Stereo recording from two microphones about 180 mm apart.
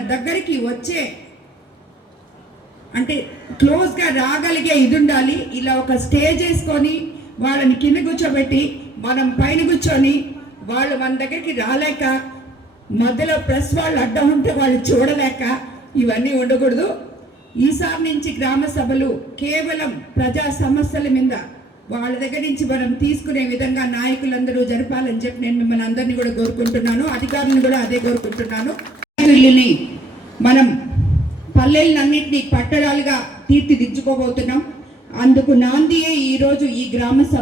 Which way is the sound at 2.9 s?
70° left (ahead or behind).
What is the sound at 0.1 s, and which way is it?
A woman's voice, 70° left (ahead or behind).